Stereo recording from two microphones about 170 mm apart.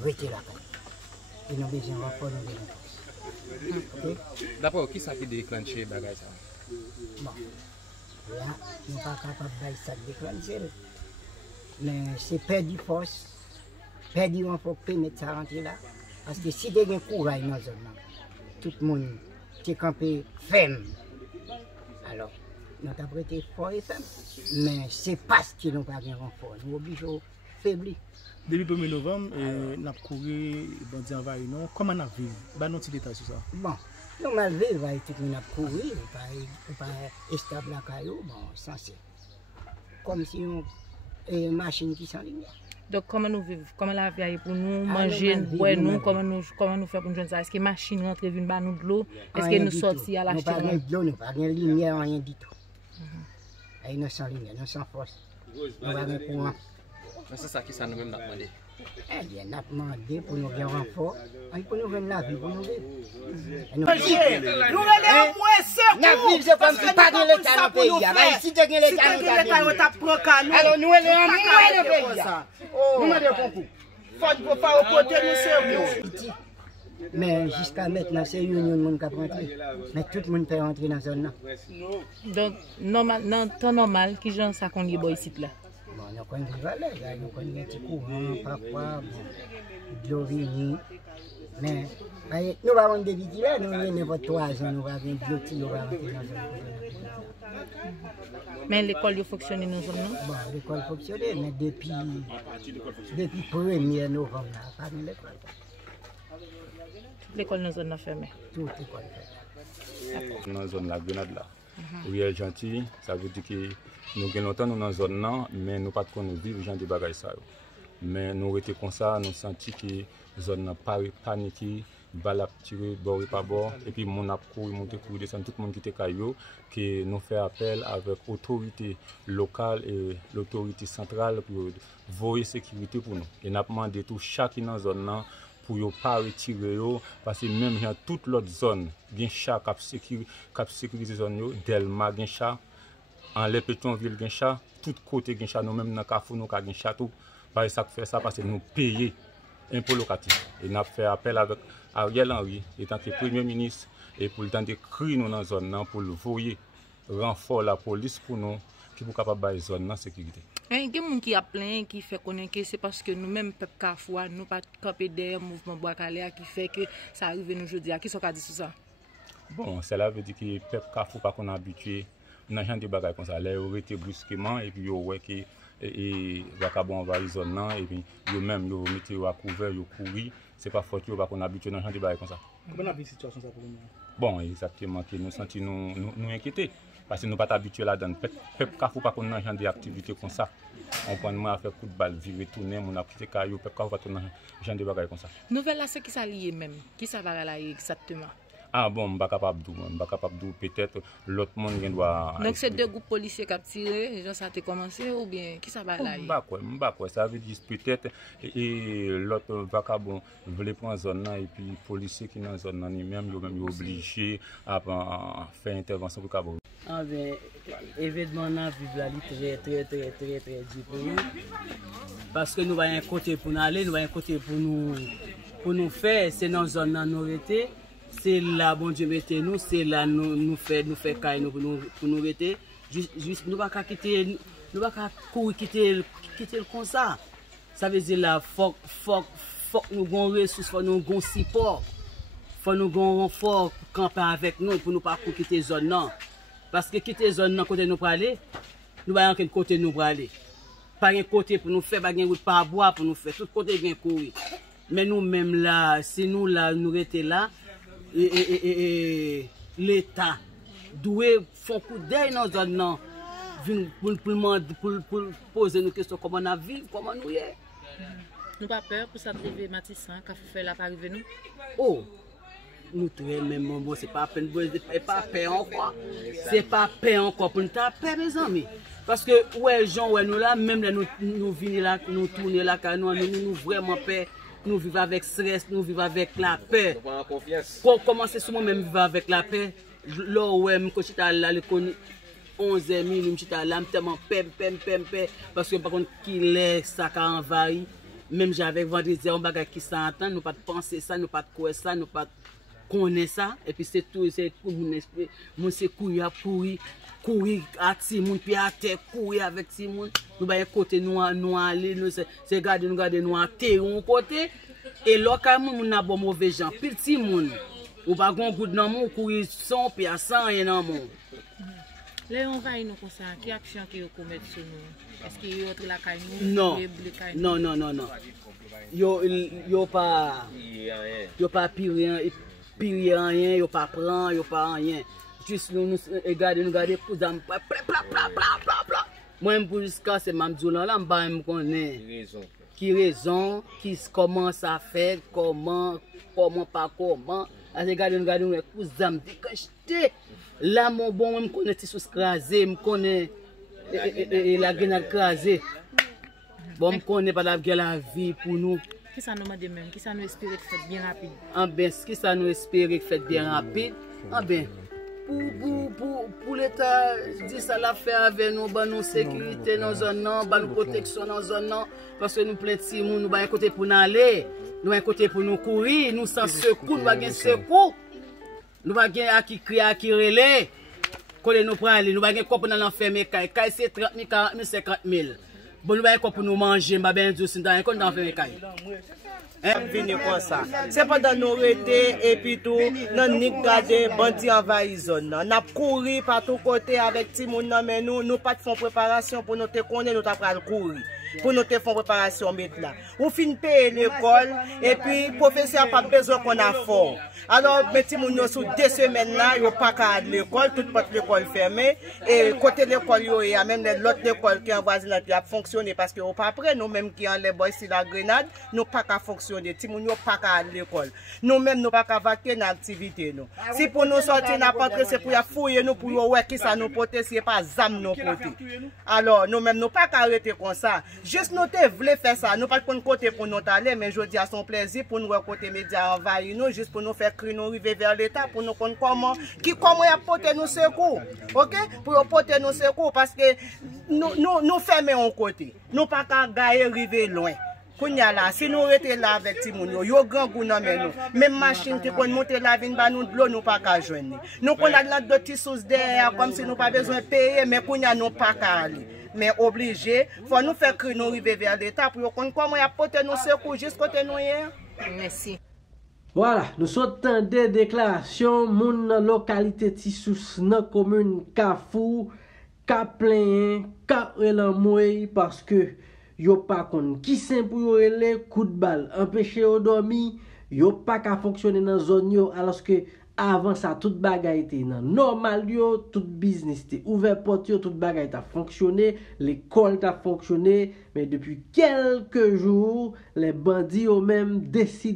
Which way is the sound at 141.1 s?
10° right (ahead or behind).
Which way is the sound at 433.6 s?
15° right (ahead or behind).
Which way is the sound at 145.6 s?
10° right (ahead or behind).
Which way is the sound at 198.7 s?
10° right (ahead or behind).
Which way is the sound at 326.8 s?
90° right.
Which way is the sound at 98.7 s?
50° right (ahead or behind).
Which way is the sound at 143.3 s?
10° right (ahead or behind).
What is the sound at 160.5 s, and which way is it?
Speech, 50° right (ahead or behind).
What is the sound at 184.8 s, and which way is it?
Speech, centre (ahead or behind).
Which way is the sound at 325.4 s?
90° right.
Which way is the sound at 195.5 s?
55° right (ahead or behind).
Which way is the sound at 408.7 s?
40° right (ahead or behind).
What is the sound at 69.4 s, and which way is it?
Speech, 10° right (ahead or behind).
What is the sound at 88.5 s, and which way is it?
Speech, 15° right (ahead or behind).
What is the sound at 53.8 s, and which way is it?
Speech, 35° right (ahead or behind).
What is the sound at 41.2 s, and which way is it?
Speech, 30° right (ahead or behind).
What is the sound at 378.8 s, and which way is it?
Speech, 10° right (ahead or behind).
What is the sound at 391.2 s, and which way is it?
Speech, 35° right (ahead or behind).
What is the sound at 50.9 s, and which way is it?
Speech, 20° right (ahead or behind).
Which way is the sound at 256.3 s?
10° right (ahead or behind).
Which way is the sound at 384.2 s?
15° right (ahead or behind).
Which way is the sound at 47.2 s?
60° right (ahead or behind).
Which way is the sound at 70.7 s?
60° right (ahead or behind).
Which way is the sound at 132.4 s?
50° right (ahead or behind).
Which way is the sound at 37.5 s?
30° right (ahead or behind).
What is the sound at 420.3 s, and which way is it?
A man's voice, 15° right (ahead or behind).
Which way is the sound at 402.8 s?
15° right (ahead or behind).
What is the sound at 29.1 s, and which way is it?
Speech, 30° left (ahead or behind).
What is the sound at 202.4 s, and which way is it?
Speech, 60° right (ahead or behind).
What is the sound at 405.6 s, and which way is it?
A man's voice, 15° right (ahead or behind).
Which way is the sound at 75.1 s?
55° right (ahead or behind).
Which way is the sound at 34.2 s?
30° right (ahead or behind).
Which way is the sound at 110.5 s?
15° right (ahead or behind).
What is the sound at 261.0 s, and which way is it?
A man's voice, 10° right (ahead or behind).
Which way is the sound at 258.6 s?
40° right (ahead or behind).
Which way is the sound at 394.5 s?
15° right (ahead or behind).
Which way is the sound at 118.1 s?
10° right (ahead or behind).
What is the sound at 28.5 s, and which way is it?
Speech, 40° left (ahead or behind).